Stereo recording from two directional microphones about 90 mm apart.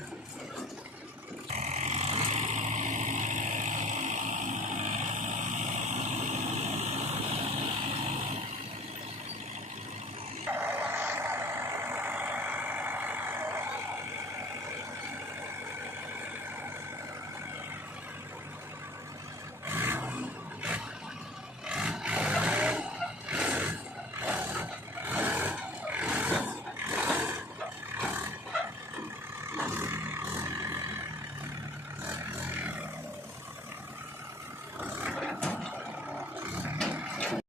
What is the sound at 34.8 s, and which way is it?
Roar, 20° right (ahead or behind).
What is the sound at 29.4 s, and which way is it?
Vehicle, 25° right (ahead or behind).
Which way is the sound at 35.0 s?
10° right (ahead or behind).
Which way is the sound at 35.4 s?
10° left (ahead or behind).